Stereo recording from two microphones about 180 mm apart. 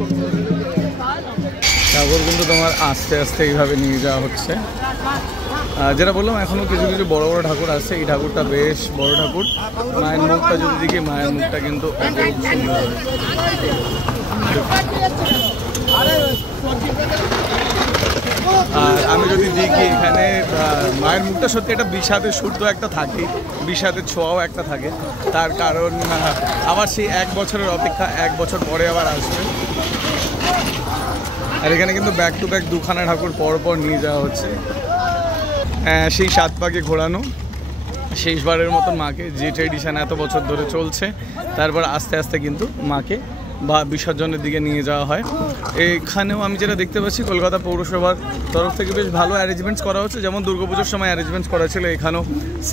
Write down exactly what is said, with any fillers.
তারপর কিন্তু তোমার আস্তে আস্তে এইভাবে নিয়ে যাওয়া হচ্ছে। যেটা বললাম এখনও কিছু কিছু বড় বড় ঠাকুর আছে। এই ঠাকুরটা বেশ বড় ঠাকুর। মায়ের মুখটা যদি দেখি, মায়ের মুখটা কিন্তু অপরূপ সুন্দর। আর আমি যদি দেখি এখানে মায়ের মুখটা সত্যি একটা বিষাদের সুর তো একটা থাকেই, বিষাদের ছোঁয়াও একটা থাকে। তার কারণ আবার সেই এক বছরের অপেক্ষা, এক বছর পরে আবার আসবে। আর এখানে কিন্তু ব্যাক টু ব্যাক দুখানা ঠাকুর পর পর নিয়ে যাওয়া হচ্ছে। সেই সাত পাকে ঘোরানো শেষবারের মতন মাকে, যে ট্রেডিশন এত বছর ধরে চলছে, তারপর আস্তে আস্তে কিন্তু মাকে বা বিসর্জনের দিকে নিয়ে যাওয়া হয়। এখানেও আমি যেটা দেখতে পাচ্ছি কলকাতা পৌরসভার তরফ থেকে বেশ ভালো অ্যারেঞ্জমেন্টস করা হচ্ছে। যেমন দুর্গাপুজোর সময় অ্যারেঞ্জমেন্টস করা ছিল, এখানেও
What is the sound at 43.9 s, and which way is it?
Speech, centre (ahead or behind).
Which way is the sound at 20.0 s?
5° left (ahead or behind).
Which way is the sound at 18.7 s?
10° left (ahead or behind).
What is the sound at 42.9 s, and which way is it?
Speech, 20° left (ahead or behind).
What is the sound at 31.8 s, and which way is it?
Speech, 10° left (ahead or behind).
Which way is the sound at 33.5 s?
20° left (ahead or behind).